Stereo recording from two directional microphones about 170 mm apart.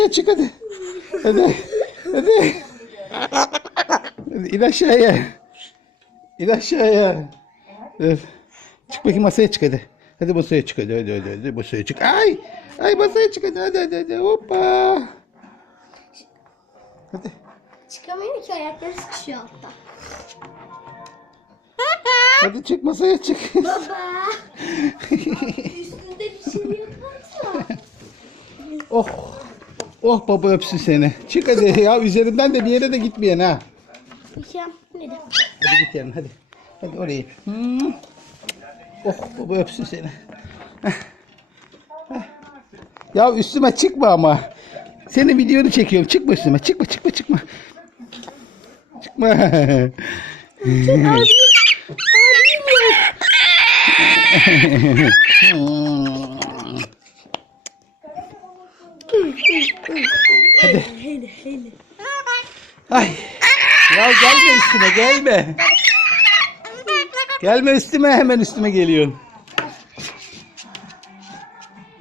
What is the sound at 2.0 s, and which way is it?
Cough, 25° left (ahead or behind).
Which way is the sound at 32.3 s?
35° left (ahead or behind).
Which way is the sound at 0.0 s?
25° left (ahead or behind).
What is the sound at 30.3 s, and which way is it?
Speech, 60° left (ahead or behind).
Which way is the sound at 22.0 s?
30° left (ahead or behind).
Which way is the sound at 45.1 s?
55° left (ahead or behind).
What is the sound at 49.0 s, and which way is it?
Speech, 45° left (ahead or behind).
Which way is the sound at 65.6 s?
10° left (ahead or behind).